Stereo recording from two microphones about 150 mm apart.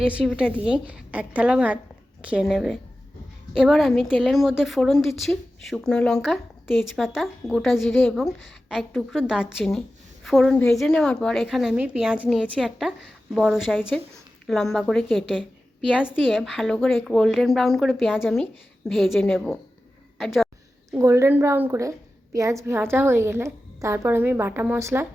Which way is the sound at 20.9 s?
20° right (ahead or behind).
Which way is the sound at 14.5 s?
5° left (ahead or behind).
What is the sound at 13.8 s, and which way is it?
A woman's voice, 15° left (ahead or behind).